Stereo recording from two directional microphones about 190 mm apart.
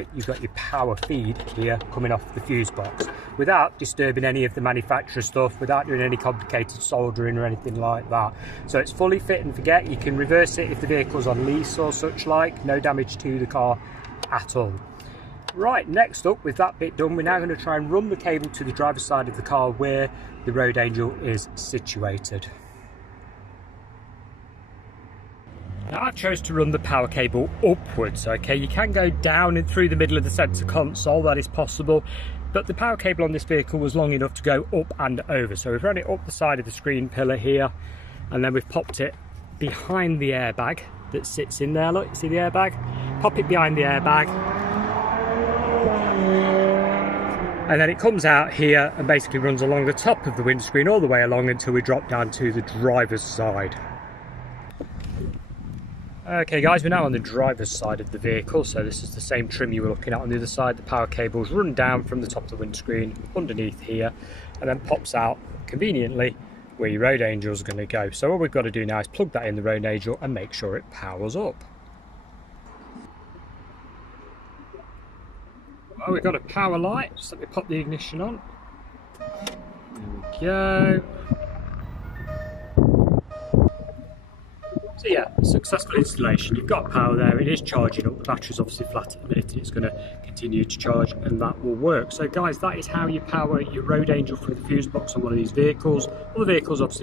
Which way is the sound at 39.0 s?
10° left (ahead or behind).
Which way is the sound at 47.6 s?
Centre (ahead or behind).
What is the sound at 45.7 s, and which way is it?
Vehicle, 40° right (ahead or behind).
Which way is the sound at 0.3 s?
10° right (ahead or behind).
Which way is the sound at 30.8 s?
25° left (ahead or behind).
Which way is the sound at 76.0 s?
5° right (ahead or behind).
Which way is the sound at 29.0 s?
25° left (ahead or behind).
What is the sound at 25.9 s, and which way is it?
Speech, 5° left (ahead or behind).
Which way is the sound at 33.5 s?
25° left (ahead or behind).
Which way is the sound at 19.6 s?
15° right (ahead or behind).